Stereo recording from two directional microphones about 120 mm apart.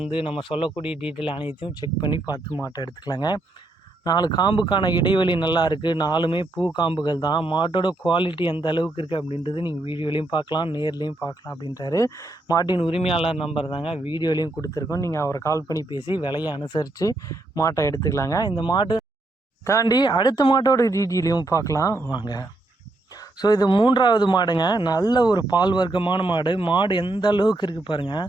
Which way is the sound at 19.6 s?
25° left (ahead or behind).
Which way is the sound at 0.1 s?
45° left (ahead or behind).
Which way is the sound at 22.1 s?
35° left (ahead or behind).